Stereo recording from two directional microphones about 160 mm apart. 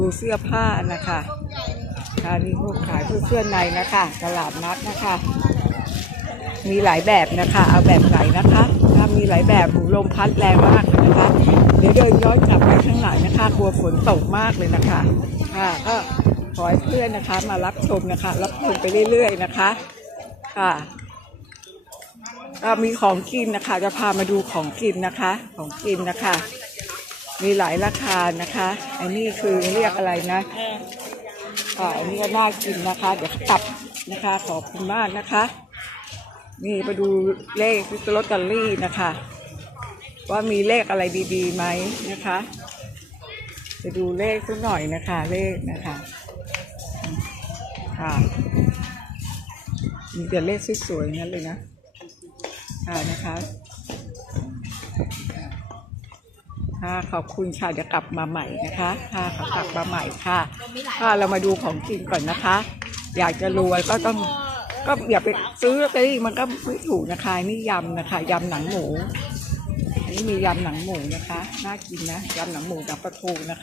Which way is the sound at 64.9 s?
15° left (ahead or behind).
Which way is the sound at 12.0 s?
35° left (ahead or behind).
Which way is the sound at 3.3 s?
20° left (ahead or behind).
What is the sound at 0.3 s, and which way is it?
Speech, 10° left (ahead or behind).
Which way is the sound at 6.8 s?
5° left (ahead or behind).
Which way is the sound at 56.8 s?
15° left (ahead or behind).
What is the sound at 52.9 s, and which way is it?
Speech, 15° left (ahead or behind).